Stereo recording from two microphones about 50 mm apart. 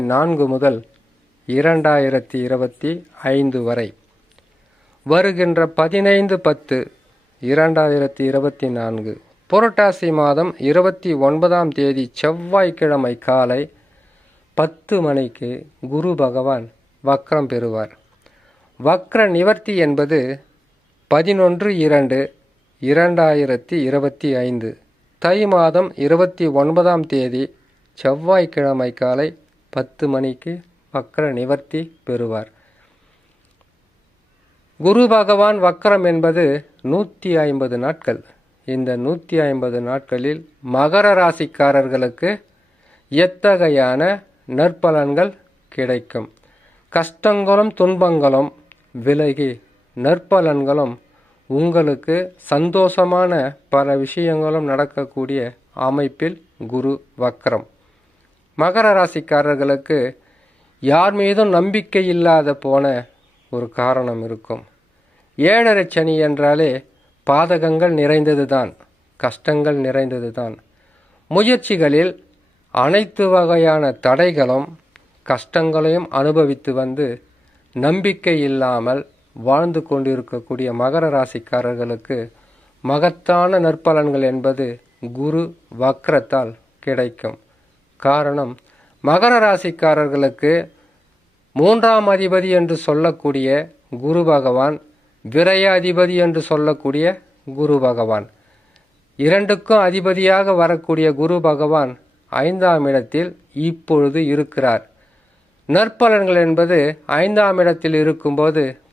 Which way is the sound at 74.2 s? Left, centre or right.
Centre.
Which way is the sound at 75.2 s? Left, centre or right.
Left.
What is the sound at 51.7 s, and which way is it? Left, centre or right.
Speech, left.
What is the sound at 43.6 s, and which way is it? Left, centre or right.
A man's voice, left.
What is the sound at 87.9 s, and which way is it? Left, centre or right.
A man's voice, left.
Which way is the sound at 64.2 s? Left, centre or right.
Left.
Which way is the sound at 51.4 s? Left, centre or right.
Left.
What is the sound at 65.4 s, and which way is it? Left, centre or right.
A man's voice, left.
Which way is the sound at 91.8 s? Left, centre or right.
Left.